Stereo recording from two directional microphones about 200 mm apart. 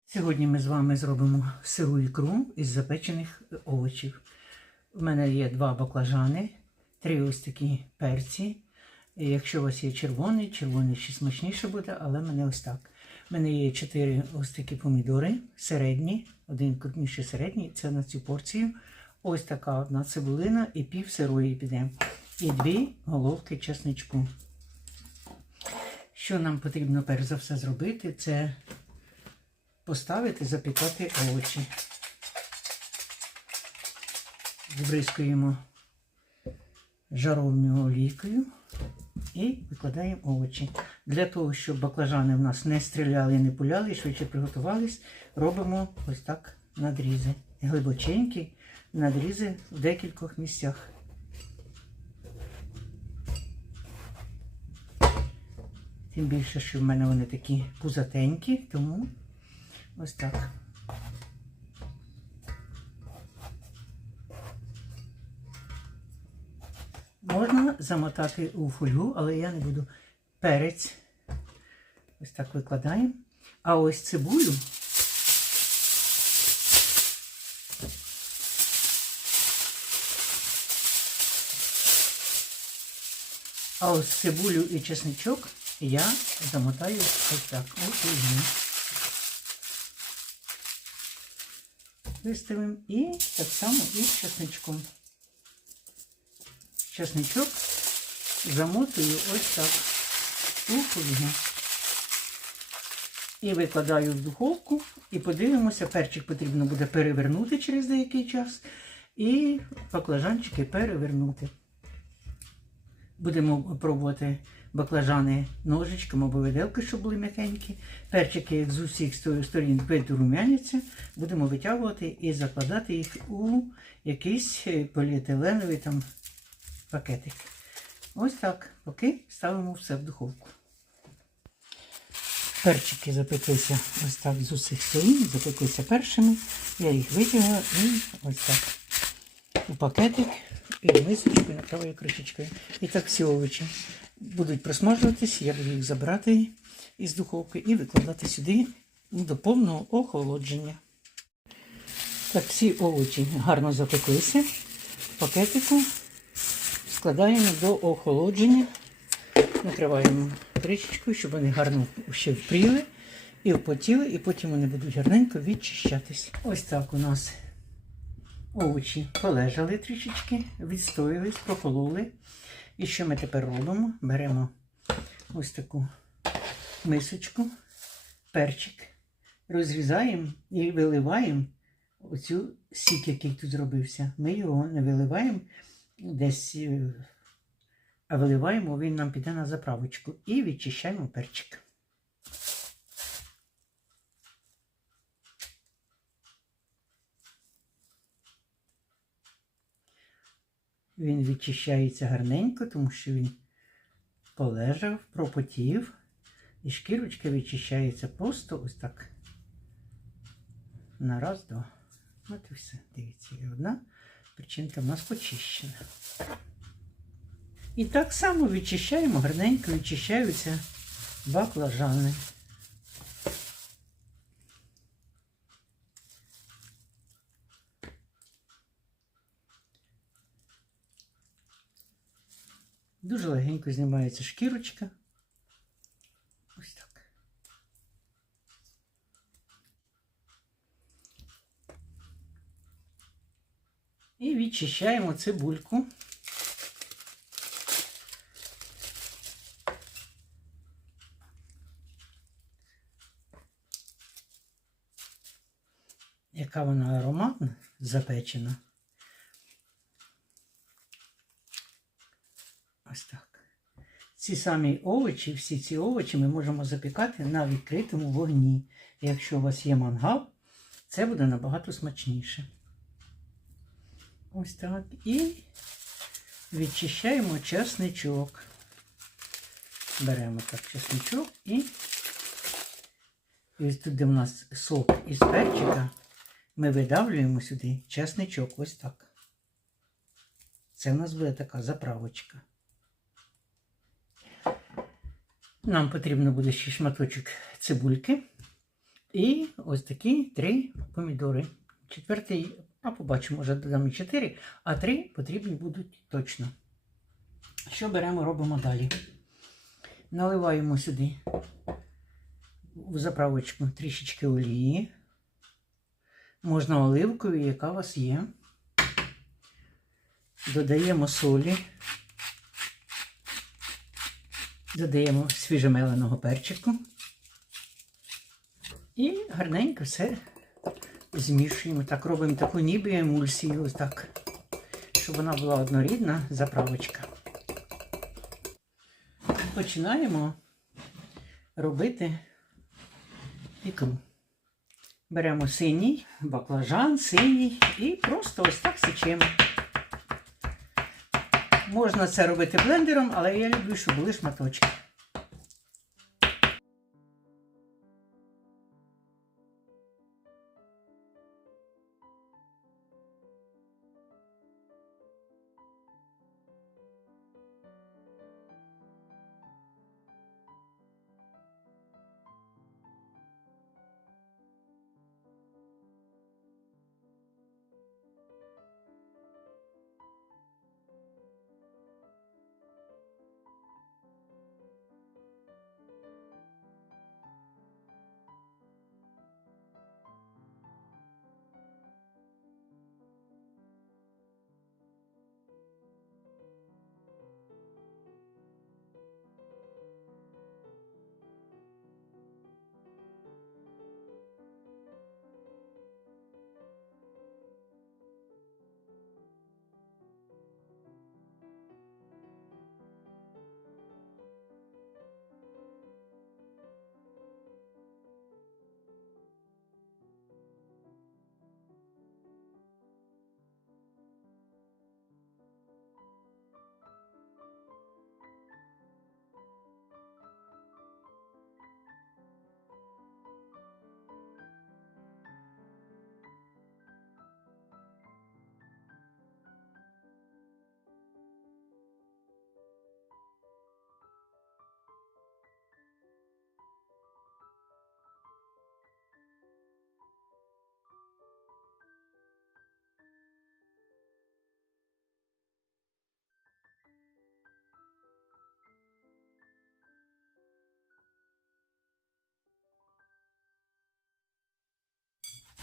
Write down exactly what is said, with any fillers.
Сьогодні ми з вами зробимо сиру ікру із запечених овочів. У мене є два баклажани, три ось такі перці. Якщо у вас є червоний, червоний ще смачніше буде, але в мене ось так. У мене є чотири ось такі помідори, середні, один крупніший середній, це на цю порцію. Ось така одна цибулина і пів сирої піде. І дві головки чесничку. Що нам потрібно перш за все зробити, це поставити, запікати овочі. Збризкуємо жаровню олійкою і викладаємо овочі. Для того, щоб баклажани в нас не стріляли, не пуляли, швидше приготувались, робимо ось так надрізи. Глибоченькі надрізи в декількох місцях. Тим більше, що в мене вони такі пузатенькі, тому ось так. Можна замотати у фольгу, але я не буду. Перець ось так викладаємо. А ось цибулю а ось цибулю і чесничок я замотаю ось так. У фольгу. Виставимо і так само і з чесничком. Чесничок замотую ось так у фольгу. І викладаю в духовку і подивимося, перчик потрібно буде перевернути через деякий час і баклажанчики перевернути. Будемо пробувати баклажани ножичком або виделкою, щоб були м'якенькі. Перчики, як з усіх сторін, підрумяняться. Будемо витягувати і закладати їх у якийсь поліетиленовий там пакетик. Ось так. Поки ставимо все в духовку. Перчики запеклися ось так з усіх сторін, запеклися першими. Я їх витягла і ось так у пакетик і в мисочку накриваю кришечкою. І так всі овочі будуть просмажуватись, я буду їх забрати із духовки і викладати сюди до повного охолодження. Так, всі овочі гарно запеклися в пакетику. Складаємо до охолодження, накриваємо кришечкою, щоб вони гарно ще впріли і впотіли, і потім вони будуть гарненько відчищатись. Ось так у нас овочі полежали трішечки, відстоїлись, прохололи. І що ми тепер робимо? Беремо ось таку мисочку, перчик, розрізаємо і виливаємо оцю сік, який тут зробився. Ми його не виливаємо десь, а виливаємо, він нам піде на заправочку. І відчищаємо перчик. Він відчищається гарненько, тому що він полежав, пропотів. І шкірочка відчищається просто ось так. На раз, два. От і все. Дивіться, і одна перчинка в нас почищена. І так само відчищаємо, гарненько відчищаються баклажани. Дуже легенько знімається шкірочка. Ось так. І відчищаємо цибульку. Яка вона ароматна, запечена. Ось так. Ці самі овочі, всі ці овочі ми можемо запікати на відкритому вогні. Якщо у вас є мангал, це буде набагато смачніше. Ось так. І відчищаємо чесничок. Беремо так чесничок і, і ось тут, де в нас сок із перчика, ми видавлюємо сюди чесничок. Ось так. Це в нас буде така заправочка. Нам потрібно буде ще шматочок цибульки і ось такі три помідори. Четвертий, а побачимо, може додам і чотири, а три потрібні будуть точно. Що беремо, робимо далі? Наливаємо сюди в заправочку трішечки олії. Можна оливкові, яка у вас є. Додаємо солі. Додаємо свіжомеленого перчику. І гарненько все змішуємо. Так, робимо таку ніби емульсію, ось так, щоб вона була однорідна заправочка. Починаємо робити ікру. Беремо синій баклажан, синій і просто ось так січемо. Можна це робити блендером, але я люблю, щоб були шматочки.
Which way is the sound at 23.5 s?
Centre (ahead or behind).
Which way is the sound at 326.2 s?
5° right (ahead or behind).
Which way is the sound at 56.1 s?
10° left (ahead or behind).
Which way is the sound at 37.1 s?
15° left (ahead or behind).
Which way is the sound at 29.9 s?
15° left (ahead or behind).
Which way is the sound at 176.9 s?
5° left (ahead or behind).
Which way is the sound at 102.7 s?
Centre (ahead or behind).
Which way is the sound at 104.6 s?
10° left (ahead or behind).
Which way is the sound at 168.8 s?
10° left (ahead or behind).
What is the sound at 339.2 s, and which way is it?
Speech, 20° left (ahead or behind).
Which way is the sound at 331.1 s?
5° left (ahead or behind).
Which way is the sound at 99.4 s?
Centre (ahead or behind).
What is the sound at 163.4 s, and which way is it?
Speech, 5° right (ahead or behind).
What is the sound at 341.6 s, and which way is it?
Speech, centre (ahead or behind).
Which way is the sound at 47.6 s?
10° left (ahead or behind).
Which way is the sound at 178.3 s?
10° left (ahead or behind).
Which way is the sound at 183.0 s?
20° left (ahead or behind).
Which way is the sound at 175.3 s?
10° left (ahead or behind).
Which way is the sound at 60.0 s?
15° left (ahead or behind).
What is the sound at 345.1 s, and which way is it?
Speech, 5° left (ahead or behind).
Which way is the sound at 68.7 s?
10° left (ahead or behind).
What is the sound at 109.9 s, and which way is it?
Speech, 10° left (ahead or behind).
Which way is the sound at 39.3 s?
5° left (ahead or behind).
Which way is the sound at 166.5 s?
15° left (ahead or behind).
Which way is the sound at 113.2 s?
10° left (ahead or behind).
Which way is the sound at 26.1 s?
5° left (ahead or behind).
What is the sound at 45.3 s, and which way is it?
Speech, 10° left (ahead or behind).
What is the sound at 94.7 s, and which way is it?
Speech, 5° right (ahead or behind).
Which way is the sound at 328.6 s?
5° left (ahead or behind).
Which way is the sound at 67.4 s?
15° left (ahead or behind).